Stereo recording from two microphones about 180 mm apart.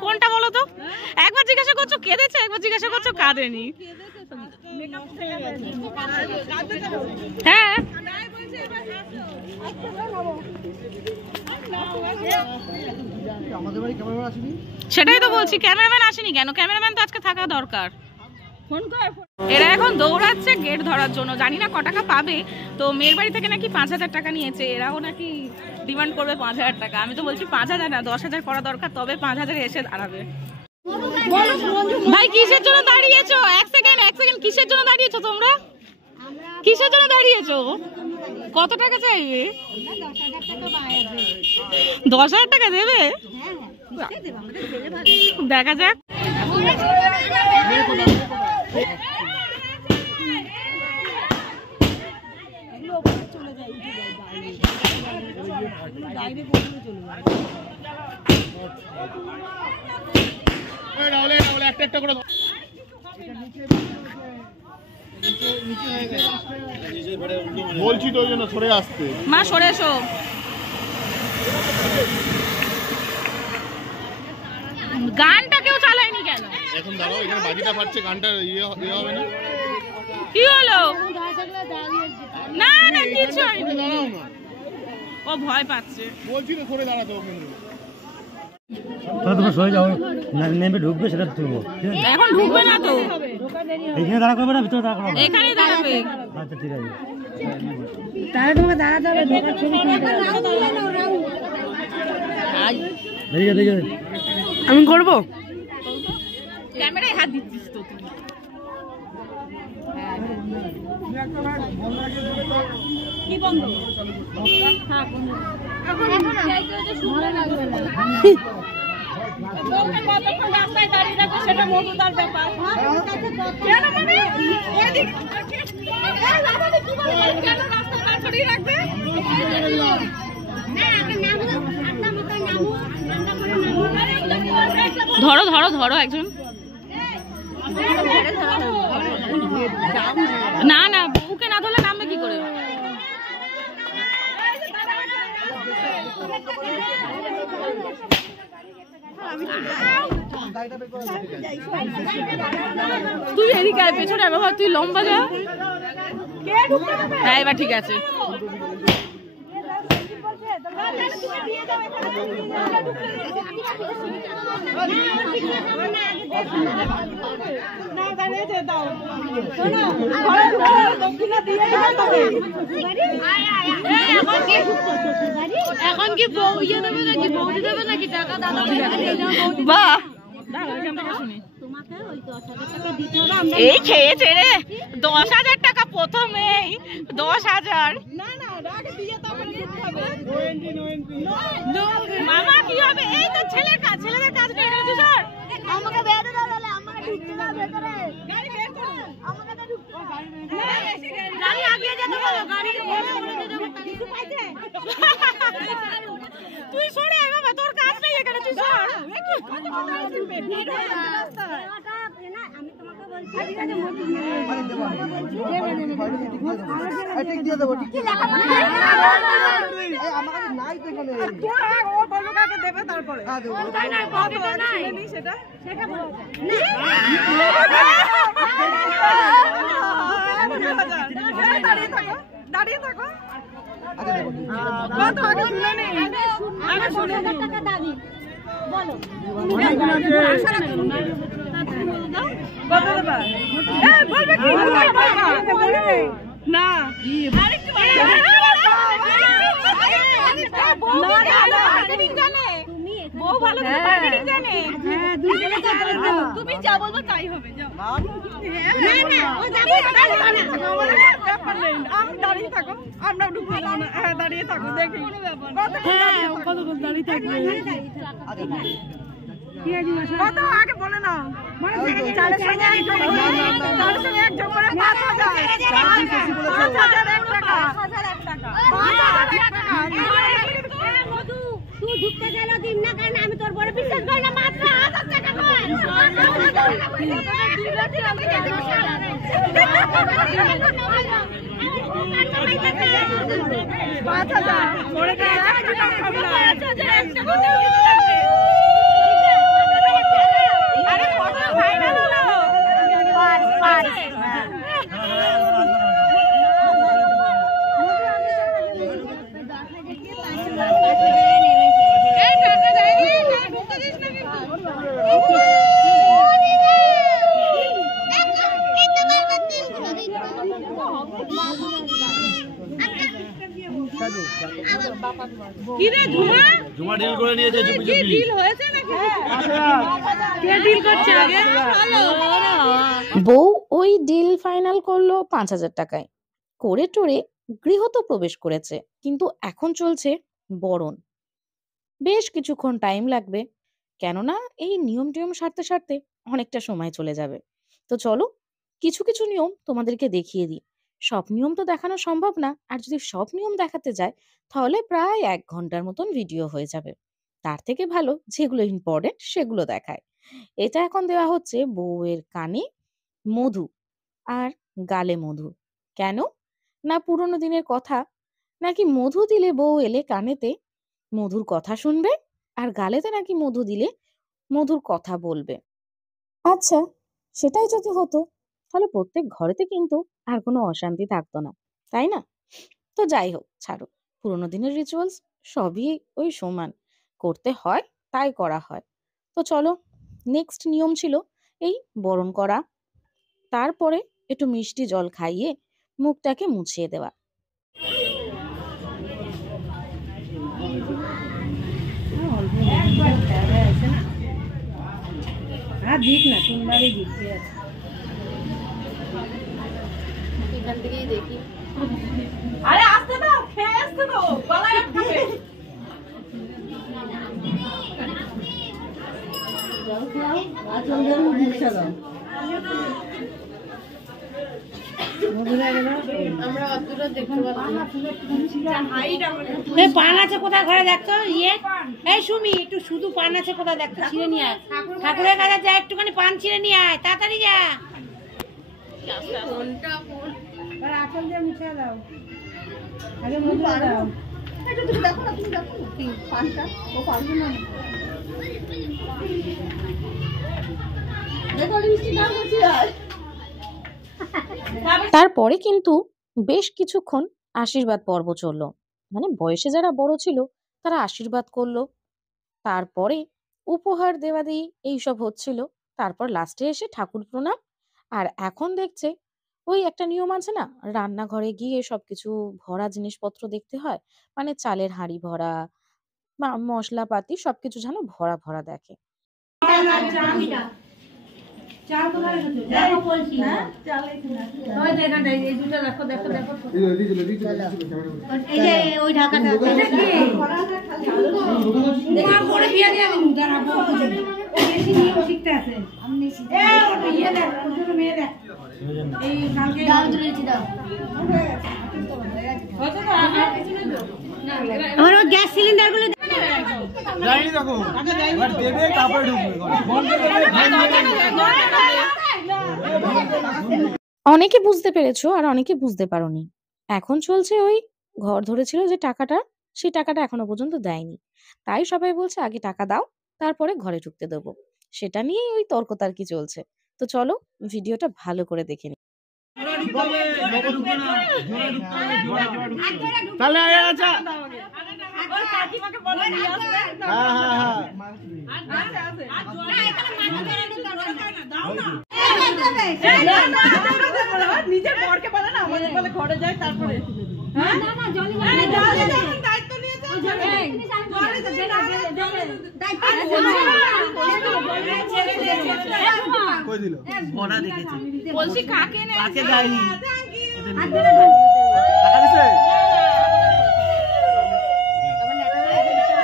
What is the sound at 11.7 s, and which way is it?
Speech, 45° right (ahead or behind).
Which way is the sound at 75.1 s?
Centre (ahead or behind).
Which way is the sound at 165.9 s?
55° right (ahead or behind).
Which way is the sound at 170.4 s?
10° right (ahead or behind).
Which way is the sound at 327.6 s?
65° right (ahead or behind).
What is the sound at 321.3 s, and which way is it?
Children playing, 35° right (ahead or behind).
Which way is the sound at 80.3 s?
5° left (ahead or behind).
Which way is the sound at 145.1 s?
60° right (ahead or behind).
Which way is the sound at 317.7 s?
30° right (ahead or behind).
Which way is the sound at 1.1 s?
15° right (ahead or behind).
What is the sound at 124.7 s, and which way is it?
Speech, 65° right (ahead or behind).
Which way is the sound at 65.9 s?
55° right (ahead or behind).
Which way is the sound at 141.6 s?
15° right (ahead or behind).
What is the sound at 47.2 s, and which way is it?
Chatter, 70° right (ahead or behind).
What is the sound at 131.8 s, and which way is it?
Chatter, 50° right (ahead or behind).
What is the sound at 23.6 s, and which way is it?
A woman's voice, centre (ahead or behind).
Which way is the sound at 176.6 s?
15° left (ahead or behind).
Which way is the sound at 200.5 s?
40° right (ahead or behind).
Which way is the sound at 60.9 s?
65° right (ahead or behind).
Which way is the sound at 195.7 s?
25° left (ahead or behind).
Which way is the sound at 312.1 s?
60° right (ahead or behind).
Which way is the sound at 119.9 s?
60° right (ahead or behind).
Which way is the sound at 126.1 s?
70° right (ahead or behind).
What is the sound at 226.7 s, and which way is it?
Speech, 15° right (ahead or behind).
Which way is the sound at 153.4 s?
15° left (ahead or behind).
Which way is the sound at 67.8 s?
45° right (ahead or behind).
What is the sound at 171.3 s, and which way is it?
Speech, 50° right (ahead or behind).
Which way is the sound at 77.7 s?
35° right (ahead or behind).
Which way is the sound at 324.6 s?
60° right (ahead or behind).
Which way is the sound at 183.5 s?
10° right (ahead or behind).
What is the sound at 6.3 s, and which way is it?
Speech, 40° left (ahead or behind).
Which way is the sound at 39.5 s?
20° right (ahead or behind).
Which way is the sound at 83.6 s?
60° right (ahead or behind).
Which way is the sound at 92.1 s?
25° left (ahead or behind).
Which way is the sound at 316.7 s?
50° right (ahead or behind).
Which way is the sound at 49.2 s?
50° right (ahead or behind).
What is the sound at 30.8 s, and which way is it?
Speech, 40° right (ahead or behind).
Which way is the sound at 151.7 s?
45° right (ahead or behind).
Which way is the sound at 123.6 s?
70° right (ahead or behind).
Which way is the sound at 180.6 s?
5° left (ahead or behind).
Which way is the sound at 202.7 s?
45° right (ahead or behind).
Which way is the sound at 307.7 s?
30° right (ahead or behind).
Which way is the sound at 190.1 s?
50° right (ahead or behind).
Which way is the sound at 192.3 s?
25° left (ahead or behind).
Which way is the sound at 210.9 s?
45° left (ahead or behind).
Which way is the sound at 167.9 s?
40° right (ahead or behind).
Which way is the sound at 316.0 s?
35° right (ahead or behind).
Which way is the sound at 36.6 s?
35° right (ahead or behind).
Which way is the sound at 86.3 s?
65° right (ahead or behind).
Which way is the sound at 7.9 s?
55° right (ahead or behind).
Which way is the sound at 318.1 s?
55° right (ahead or behind).